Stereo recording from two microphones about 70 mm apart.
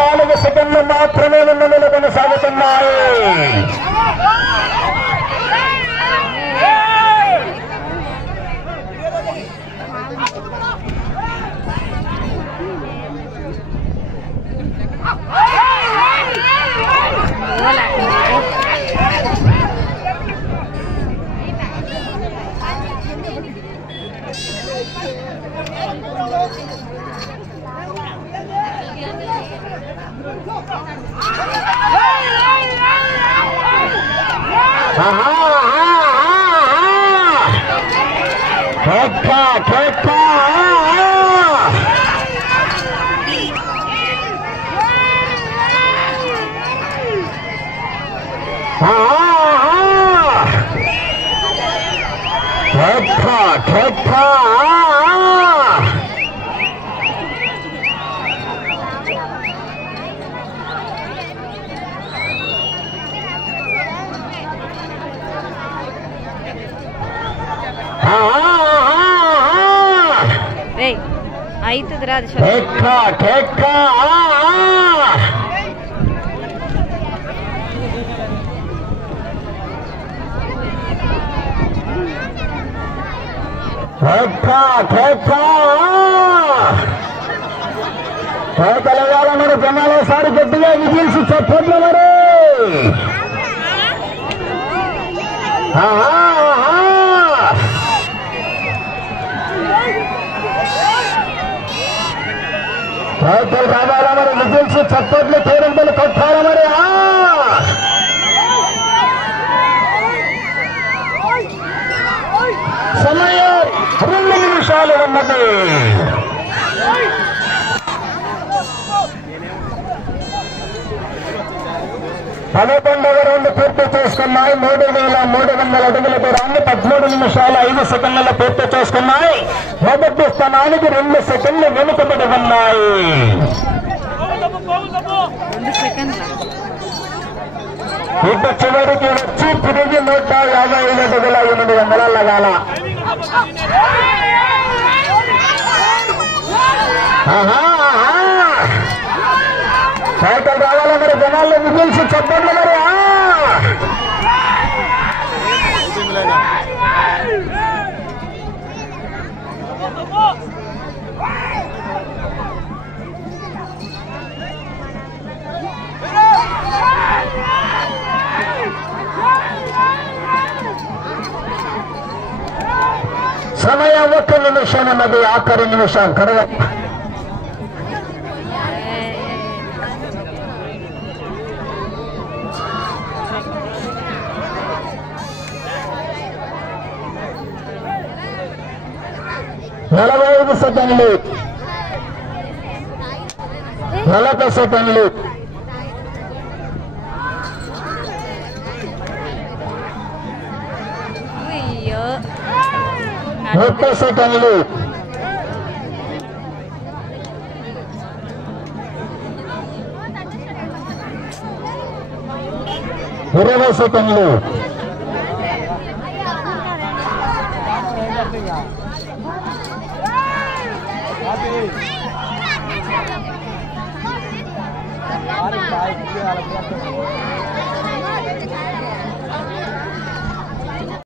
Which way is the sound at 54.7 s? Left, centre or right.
Right.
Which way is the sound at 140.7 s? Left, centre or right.
Right.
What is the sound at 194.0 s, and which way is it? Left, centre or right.
A man's voice, right.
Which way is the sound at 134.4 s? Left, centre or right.
Centre.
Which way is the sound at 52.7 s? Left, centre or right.
Right.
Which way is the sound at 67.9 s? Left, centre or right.
Right.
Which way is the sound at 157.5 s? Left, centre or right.
Right.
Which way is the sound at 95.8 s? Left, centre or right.
Right.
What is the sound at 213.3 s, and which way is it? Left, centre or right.
A man's voice, right.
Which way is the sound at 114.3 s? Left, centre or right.
Right.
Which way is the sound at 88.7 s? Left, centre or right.
Right.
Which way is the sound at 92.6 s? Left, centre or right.
Right.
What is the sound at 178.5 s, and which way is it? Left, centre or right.
Chatter, left.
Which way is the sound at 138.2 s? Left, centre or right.
Right.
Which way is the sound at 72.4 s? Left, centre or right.
Right.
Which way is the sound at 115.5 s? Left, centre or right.
Right.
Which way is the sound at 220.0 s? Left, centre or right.
Centre.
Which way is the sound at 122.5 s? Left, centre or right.
Right.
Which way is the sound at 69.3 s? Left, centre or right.
Right.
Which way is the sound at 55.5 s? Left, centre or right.
Right.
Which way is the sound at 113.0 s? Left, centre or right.
Right.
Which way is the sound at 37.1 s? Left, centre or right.
Right.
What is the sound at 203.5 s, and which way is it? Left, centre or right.
A man's voice, right.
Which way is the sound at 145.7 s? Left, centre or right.
Left.